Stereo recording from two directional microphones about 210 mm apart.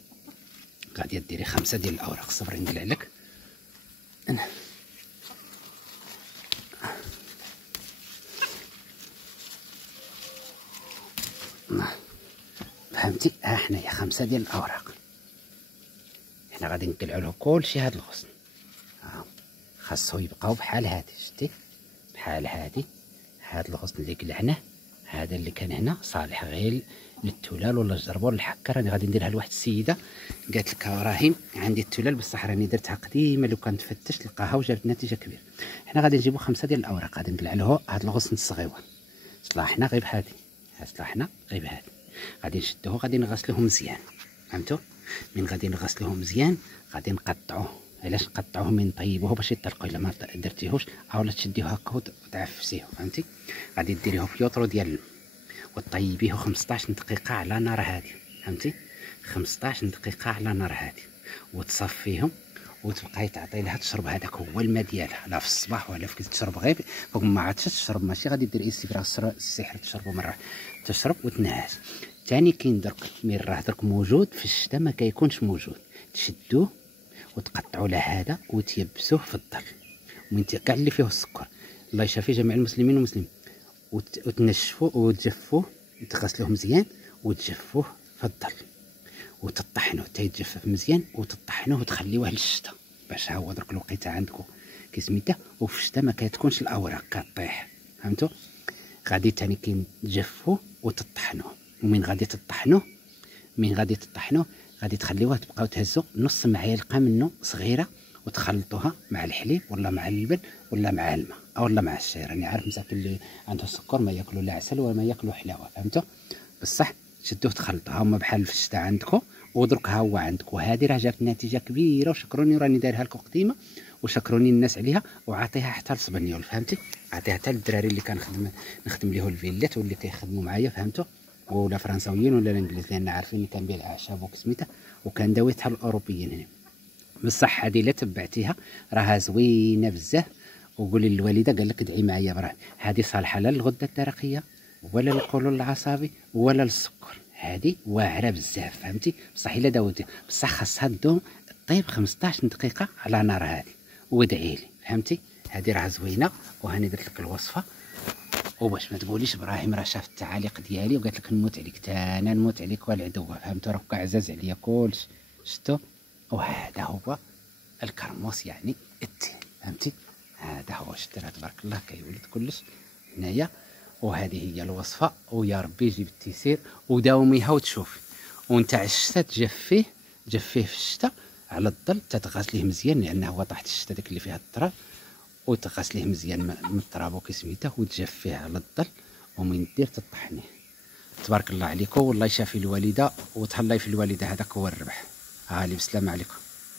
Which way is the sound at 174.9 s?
Centre (ahead or behind).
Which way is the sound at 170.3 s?
5° left (ahead or behind).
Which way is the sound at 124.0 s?
10° left (ahead or behind).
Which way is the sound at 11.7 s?
20° left (ahead or behind).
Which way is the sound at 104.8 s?
10° left (ahead or behind).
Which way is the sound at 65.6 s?
5° left (ahead or behind).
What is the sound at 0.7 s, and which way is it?
Speech, centre (ahead or behind).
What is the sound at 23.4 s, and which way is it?
Speech, 15° left (ahead or behind).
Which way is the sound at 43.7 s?
Centre (ahead or behind).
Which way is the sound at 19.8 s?
20° left (ahead or behind).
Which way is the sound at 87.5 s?
10° left (ahead or behind).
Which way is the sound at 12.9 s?
15° left (ahead or behind).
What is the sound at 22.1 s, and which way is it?
Speech, 5° left (ahead or behind).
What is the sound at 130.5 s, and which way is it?
Speech, 10° left (ahead or behind).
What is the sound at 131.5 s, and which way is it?
Speech, 5° left (ahead or behind).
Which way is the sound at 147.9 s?
5° left (ahead or behind).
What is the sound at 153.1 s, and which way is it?
Speech, 5° left (ahead or behind).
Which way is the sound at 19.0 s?
15° left (ahead or behind).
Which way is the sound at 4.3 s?
15° left (ahead or behind).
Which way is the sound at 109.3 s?
5° left (ahead or behind).